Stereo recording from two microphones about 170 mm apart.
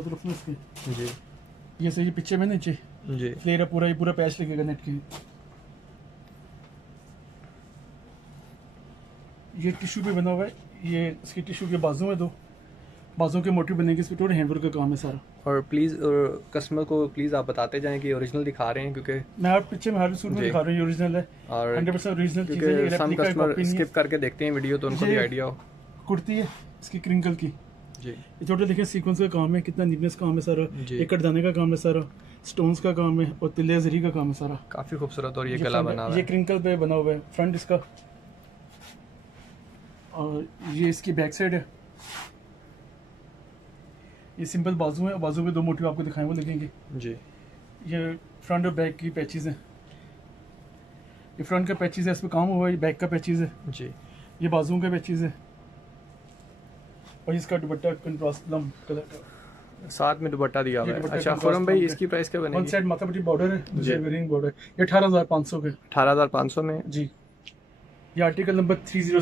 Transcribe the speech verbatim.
तरफ में उसके जी ये सही पीछे में नीचे जी फ्लेयर पूरा ही पूरा पैच लगेगा नेट की। ये टिश्यू पे बना हुआ है, ये इसकी टिश्यू के बाजू में दो बाजू के मोटिव बनेंगे, इसमें टोटल हैंडवर्क का काम है सारा। और प्लीज़ कस्टमर को प्लीज़ आप बताते जाएं कि ओरिजिनल दिखा रहे हैं, क्योंकि मैं आप पीछे में हर सूट में दिखा रहा हूँ ओरिजिनल है और हंड्रेड परसेंट ओरिजिनल चीज़ है। सम कस्टमर स्किप करके देखते हैं वीडियो तो उनको भी आइडिया हो। कुर्ती है इसकी क्रिंकल की जी, ये टोटल देखिए सीक्वेंस का काम है, कितना नीटनेस काम है सारा, एक कटदाने का काम है सारा, स्टोन्स का काम है और तिले जरी का काम है सारा, काफ़ी खूबसूरत। और ये गला बना हुआ है, ये क्रिंकल पे बना हुआ है फ्रंट इसका, और ये इसकी बैक साइड है। ये सिंपल बाजू है, बाजू में दो मोटिव आपको दिखाएं वो लगेंगे जी। ये फ्रंट और बैक की पैचेस हैं, ये फ्रंट का पैचेस है, इस पर काम हुआ है, ये बैक का पैचेस है जी, ये बाजू का पैचेस है और इसका दुपट्टा कंट्रास्ट प्लम कलर का साथ में दुपट्टा दिया हुआ है। अच्छा खुरम भाई इसकी प्राइस क्या बनेगी? वन साइड माथापट्टी बॉर्डर है, दूसरे रिंग बॉर्डर, ये अठारह हज़ार पाँच सौ के अठारह हज़ार पाँच सौ में जी। ये आर्टिकल नंबर थ्री जीरो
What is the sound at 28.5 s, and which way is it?
Speech, 45° right (ahead or behind).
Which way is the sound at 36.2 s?
50° right (ahead or behind).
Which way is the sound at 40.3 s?
25° right (ahead or behind).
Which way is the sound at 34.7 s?
5° left (ahead or behind).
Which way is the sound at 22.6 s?
10° left (ahead or behind).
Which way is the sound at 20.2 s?
5° left (ahead or behind).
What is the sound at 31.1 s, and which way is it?
Speech, 45° right (ahead or behind).